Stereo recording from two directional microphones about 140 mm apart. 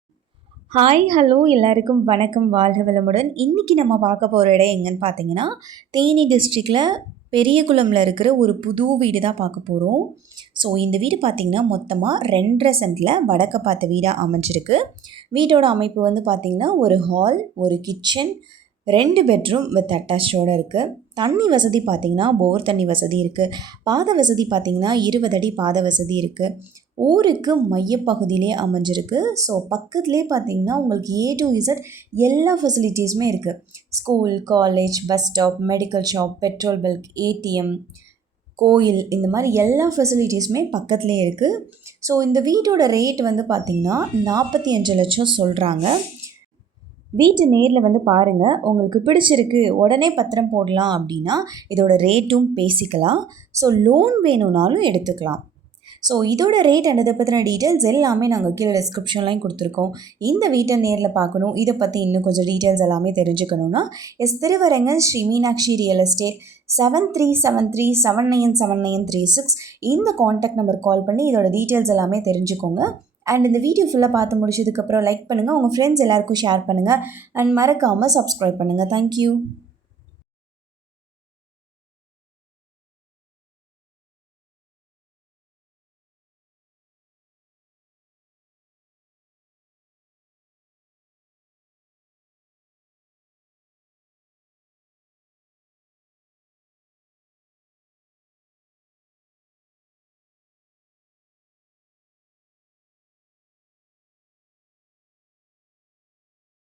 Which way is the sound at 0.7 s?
45° right (ahead or behind).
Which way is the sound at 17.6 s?
30° right (ahead or behind).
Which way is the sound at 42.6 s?
25° right (ahead or behind).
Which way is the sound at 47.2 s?
30° right (ahead or behind).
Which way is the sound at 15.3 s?
35° right (ahead or behind).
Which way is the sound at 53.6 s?
30° right (ahead or behind).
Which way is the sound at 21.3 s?
30° right (ahead or behind).